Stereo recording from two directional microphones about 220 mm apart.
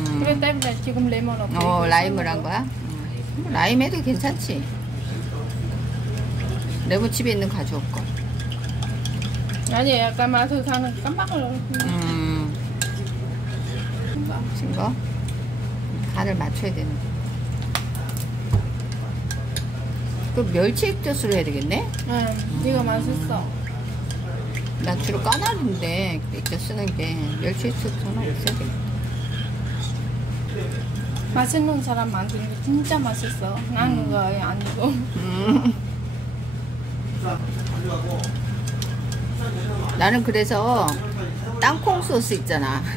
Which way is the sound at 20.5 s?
Centre (ahead or behind).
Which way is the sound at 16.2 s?
Centre (ahead or behind).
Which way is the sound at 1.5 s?
Centre (ahead or behind).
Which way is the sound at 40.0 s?
Centre (ahead or behind).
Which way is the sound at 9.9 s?
40° right (ahead or behind).